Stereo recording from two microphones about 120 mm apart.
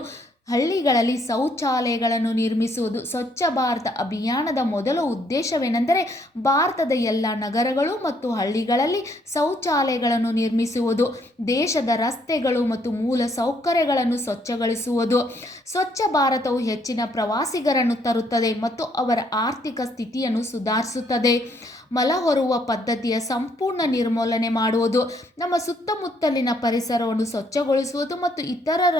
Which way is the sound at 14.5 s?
25° left (ahead or behind).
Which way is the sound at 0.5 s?
30° left (ahead or behind).